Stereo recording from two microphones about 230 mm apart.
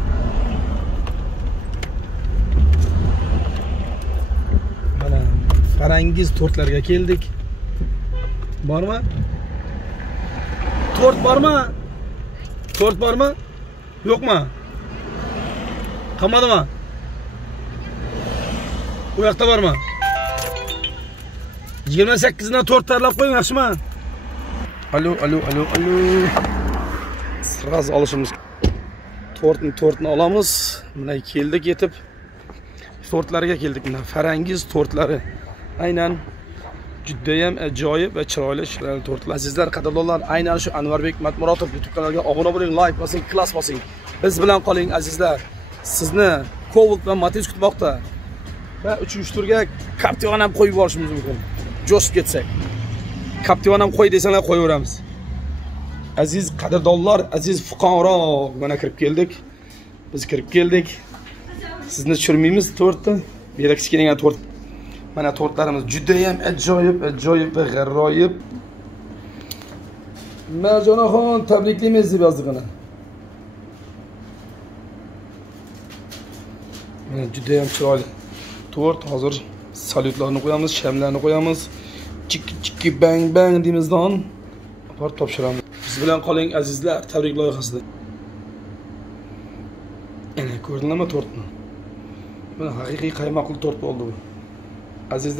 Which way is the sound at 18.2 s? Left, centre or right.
Left.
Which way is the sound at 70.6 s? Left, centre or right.
Centre.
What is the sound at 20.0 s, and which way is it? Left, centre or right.
Music, centre.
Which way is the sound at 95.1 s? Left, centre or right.
Centre.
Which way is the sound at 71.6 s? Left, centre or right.
Centre.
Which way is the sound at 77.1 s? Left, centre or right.
Centre.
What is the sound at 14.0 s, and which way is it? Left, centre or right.
Speech, centre.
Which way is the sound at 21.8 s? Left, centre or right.
Centre.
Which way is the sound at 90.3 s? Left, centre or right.
Centre.